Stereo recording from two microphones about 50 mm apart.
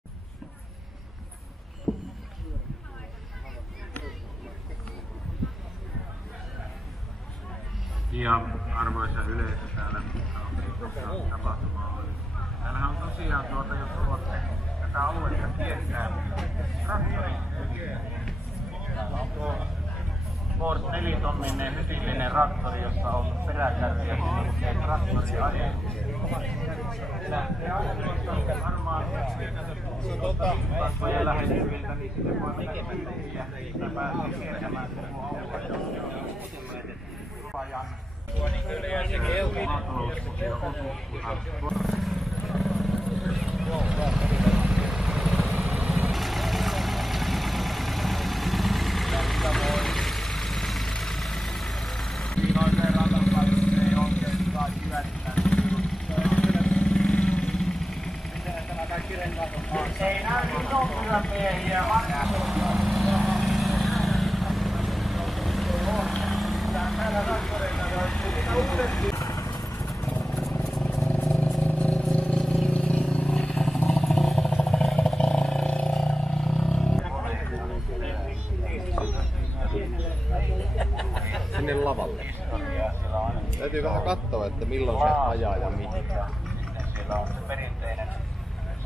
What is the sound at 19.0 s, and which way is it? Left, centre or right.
Speech, centre.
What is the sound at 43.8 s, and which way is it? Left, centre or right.
Vehicle, centre.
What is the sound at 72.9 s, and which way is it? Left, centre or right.
Vehicle, centre.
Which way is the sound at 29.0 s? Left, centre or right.
Centre.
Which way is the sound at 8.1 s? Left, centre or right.
Right.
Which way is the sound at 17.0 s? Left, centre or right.
Centre.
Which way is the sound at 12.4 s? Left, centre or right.
Centre.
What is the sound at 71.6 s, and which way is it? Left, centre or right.
Vehicle, left.